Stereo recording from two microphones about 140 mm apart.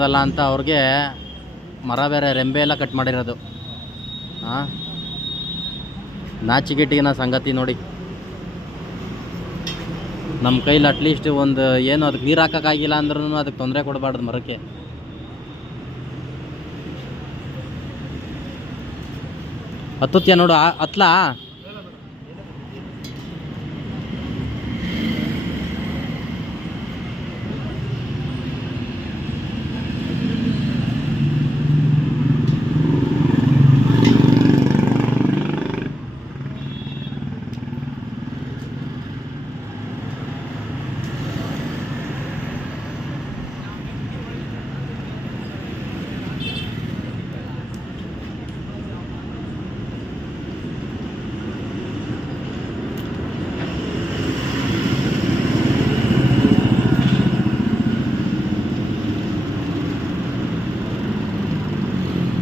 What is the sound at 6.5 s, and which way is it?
Speech, 30° left (ahead or behind).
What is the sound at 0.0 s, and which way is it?
Speech, 30° left (ahead or behind).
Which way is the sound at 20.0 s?
50° left (ahead or behind).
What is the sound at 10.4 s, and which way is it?
Speech, 40° left (ahead or behind).